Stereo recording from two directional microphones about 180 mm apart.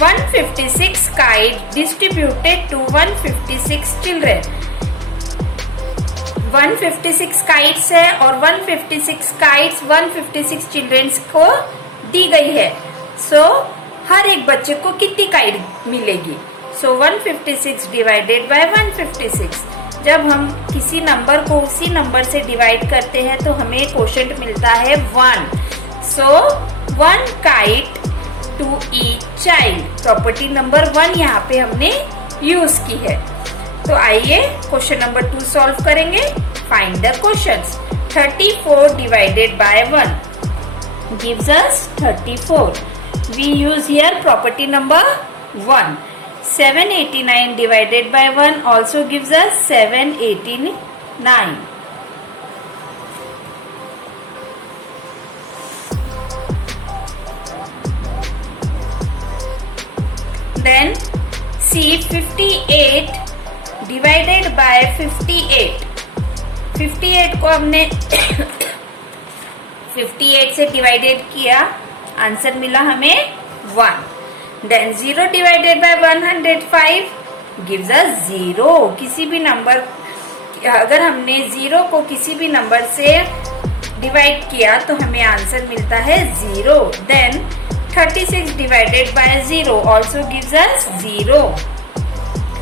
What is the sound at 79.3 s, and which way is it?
A woman's voice, 50° left (ahead or behind).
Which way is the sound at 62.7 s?
50° left (ahead or behind).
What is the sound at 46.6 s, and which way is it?
A woman's voice, 45° left (ahead or behind).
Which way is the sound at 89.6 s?
Centre (ahead or behind).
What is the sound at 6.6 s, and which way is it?
A woman's voice, 60° left (ahead or behind).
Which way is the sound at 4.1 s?
55° left (ahead or behind).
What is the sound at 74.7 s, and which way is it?
A woman's voice, 60° left (ahead or behind).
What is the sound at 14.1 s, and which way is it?
A woman's voice, 60° left (ahead or behind).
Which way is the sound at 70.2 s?
60° left (ahead or behind).